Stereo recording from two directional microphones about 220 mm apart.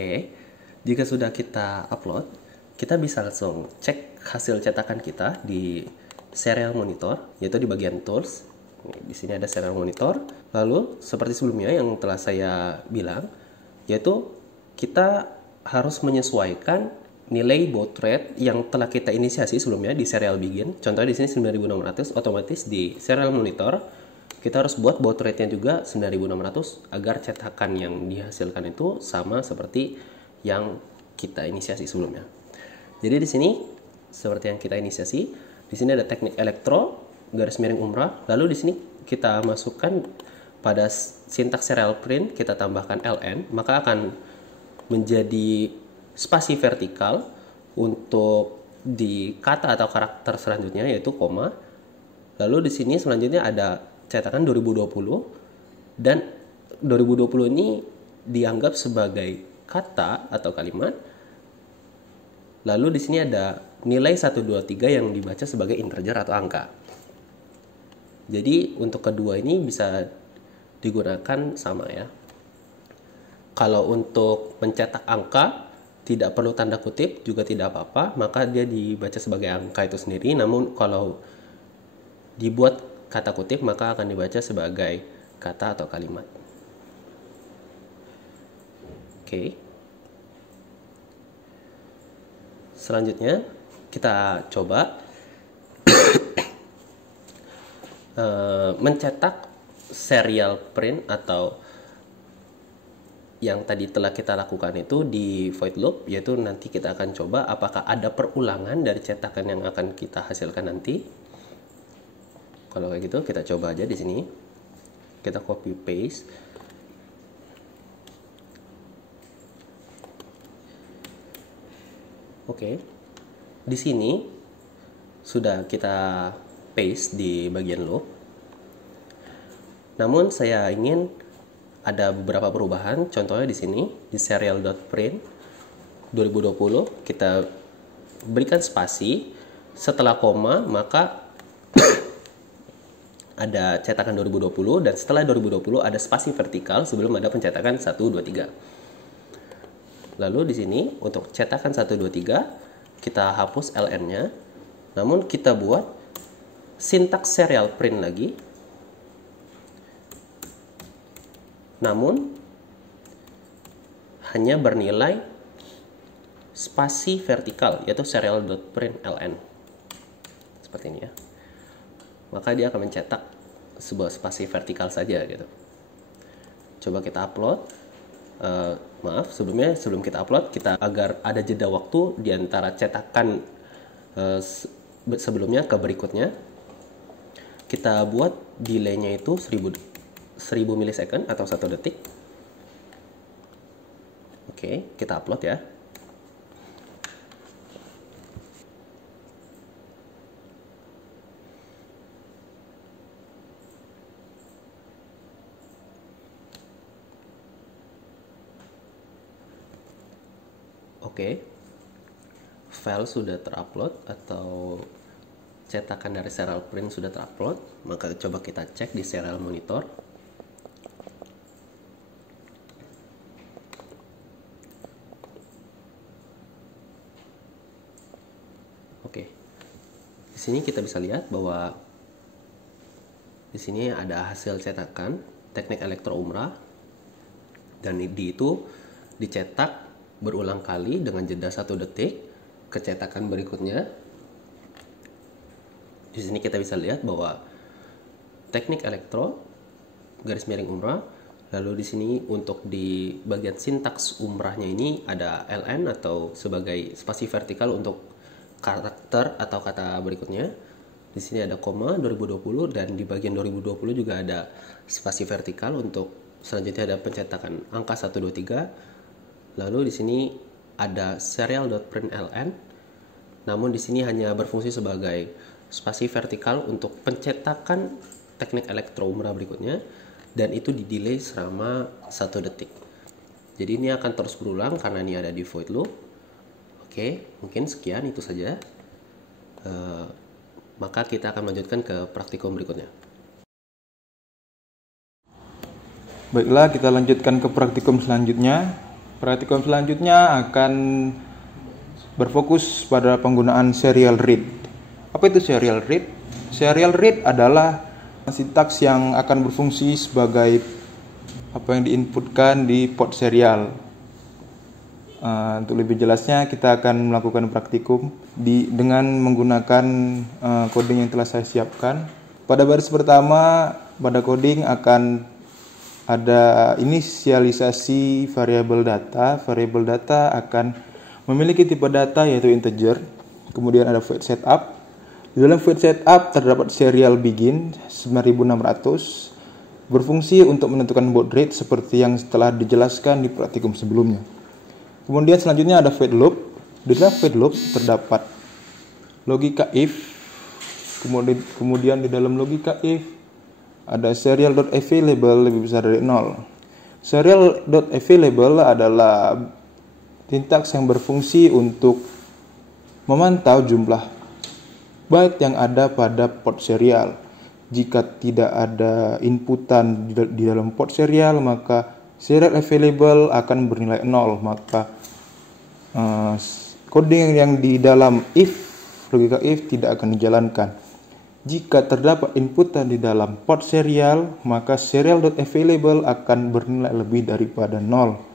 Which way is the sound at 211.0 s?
45° left (ahead or behind).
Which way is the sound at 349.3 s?
5° left (ahead or behind).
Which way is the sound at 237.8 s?
50° left (ahead or behind).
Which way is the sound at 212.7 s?
45° left (ahead or behind).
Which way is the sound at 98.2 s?
50° left (ahead or behind).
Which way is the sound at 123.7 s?
50° left (ahead or behind).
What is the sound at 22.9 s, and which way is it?
Speech, 50° left (ahead or behind).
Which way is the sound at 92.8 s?
45° left (ahead or behind).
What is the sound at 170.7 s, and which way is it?
Speech, 50° left (ahead or behind).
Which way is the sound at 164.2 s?
50° left (ahead or behind).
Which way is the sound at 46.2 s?
50° left (ahead or behind).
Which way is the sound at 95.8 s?
45° left (ahead or behind).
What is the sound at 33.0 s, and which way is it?
Speech, 45° left (ahead or behind).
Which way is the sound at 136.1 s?
50° left (ahead or behind).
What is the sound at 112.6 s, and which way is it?
Speech, 50° left (ahead or behind).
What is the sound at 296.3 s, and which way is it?
A man's voice, 10° left (ahead or behind).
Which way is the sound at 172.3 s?
50° left (ahead or behind).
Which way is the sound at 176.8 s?
50° left (ahead or behind).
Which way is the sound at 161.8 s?
50° left (ahead or behind).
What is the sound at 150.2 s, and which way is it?
Speech, 50° left (ahead or behind).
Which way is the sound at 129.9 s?
50° left (ahead or behind).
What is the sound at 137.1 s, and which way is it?
Speech, 50° left (ahead or behind).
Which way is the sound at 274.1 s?
50° left (ahead or behind).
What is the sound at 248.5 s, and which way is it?
Speech, 45° left (ahead or behind).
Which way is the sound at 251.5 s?
50° left (ahead or behind).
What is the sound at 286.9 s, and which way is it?
Speech, 45° left (ahead or behind).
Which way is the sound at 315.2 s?
10° left (ahead or behind).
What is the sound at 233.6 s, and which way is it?
Speech, 50° left (ahead or behind).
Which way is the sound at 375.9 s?
10° left (ahead or behind).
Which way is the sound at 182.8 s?
50° left (ahead or behind).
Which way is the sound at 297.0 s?
10° left (ahead or behind).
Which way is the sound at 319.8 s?
15° left (ahead or behind).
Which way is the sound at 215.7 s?
50° left (ahead or behind).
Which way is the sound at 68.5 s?
50° left (ahead or behind).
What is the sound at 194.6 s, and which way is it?
Speech, 50° left (ahead or behind).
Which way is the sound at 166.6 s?
50° left (ahead or behind).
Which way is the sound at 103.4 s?
50° left (ahead or behind).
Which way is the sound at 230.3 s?
45° left (ahead or behind).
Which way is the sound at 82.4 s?
50° left (ahead or behind).